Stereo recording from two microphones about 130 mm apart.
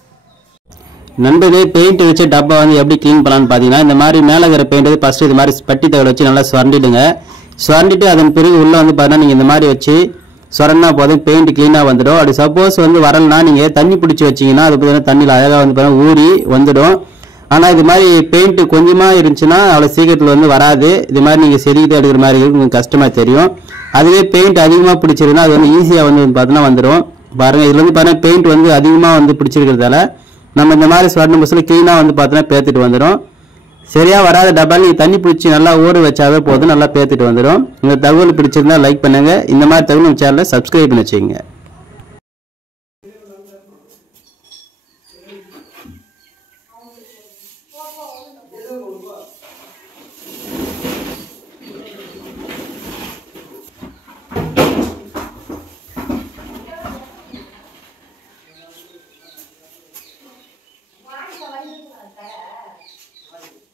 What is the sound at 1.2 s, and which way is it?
A man's voice, 35° right (ahead or behind).